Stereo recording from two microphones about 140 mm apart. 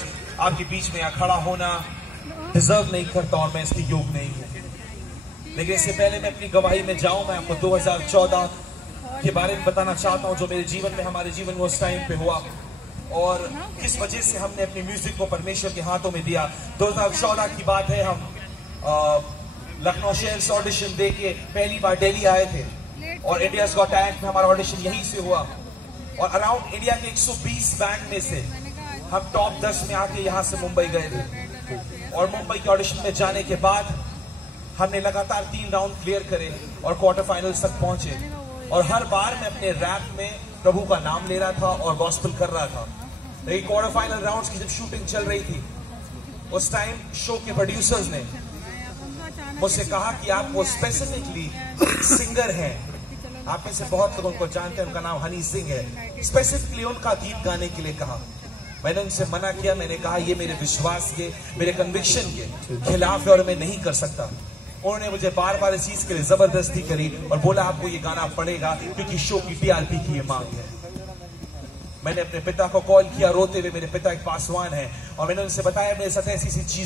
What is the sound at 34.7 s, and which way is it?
A man's voice, 15° left (ahead or behind).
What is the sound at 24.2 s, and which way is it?
A man's voice, 10° left (ahead or behind).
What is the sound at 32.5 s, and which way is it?
A man's voice, 15° left (ahead or behind).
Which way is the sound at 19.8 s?
25° left (ahead or behind).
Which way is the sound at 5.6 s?
20° left (ahead or behind).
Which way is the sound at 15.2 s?
20° left (ahead or behind).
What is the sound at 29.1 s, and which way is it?
A man's voice, 15° left (ahead or behind).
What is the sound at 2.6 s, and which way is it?
A man's voice, 15° left (ahead or behind).